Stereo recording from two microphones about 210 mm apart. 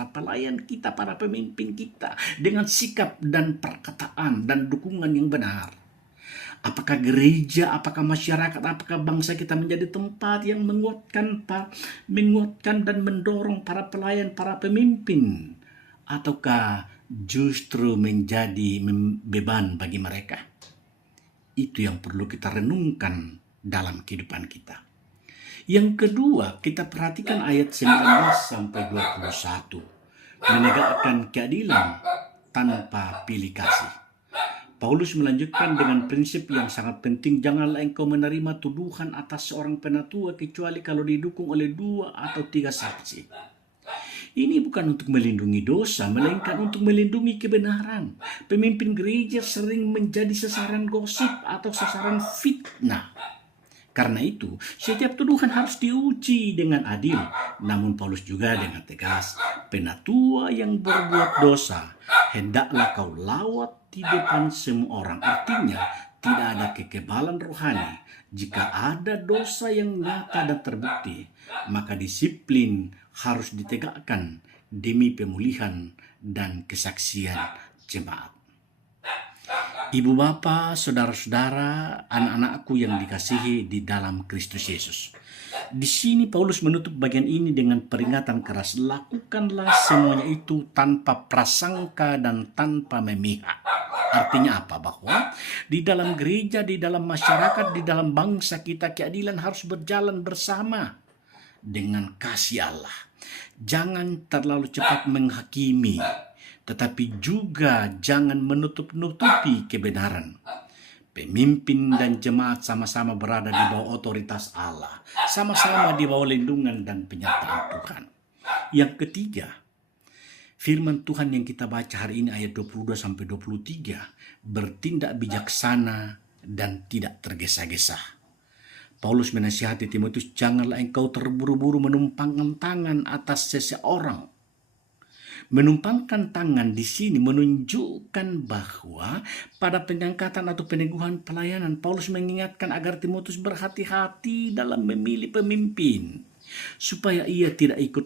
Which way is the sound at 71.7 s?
50° right (ahead or behind).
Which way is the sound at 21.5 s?
50° right (ahead or behind).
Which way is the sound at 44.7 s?
50° right (ahead or behind).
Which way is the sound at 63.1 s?
55° right (ahead or behind).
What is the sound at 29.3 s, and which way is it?
Speech, 50° right (ahead or behind).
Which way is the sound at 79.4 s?
50° right (ahead or behind).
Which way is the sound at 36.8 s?
50° right (ahead or behind).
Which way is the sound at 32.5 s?
50° right (ahead or behind).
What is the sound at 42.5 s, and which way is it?
Speech, 50° right (ahead or behind).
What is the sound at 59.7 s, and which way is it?
Speech, 55° right (ahead or behind).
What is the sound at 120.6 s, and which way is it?
Speech, 55° right (ahead or behind).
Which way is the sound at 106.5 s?
50° right (ahead or behind).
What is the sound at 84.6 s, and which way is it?
Speech, 50° right (ahead or behind).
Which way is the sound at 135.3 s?
55° right (ahead or behind).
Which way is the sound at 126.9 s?
50° right (ahead or behind).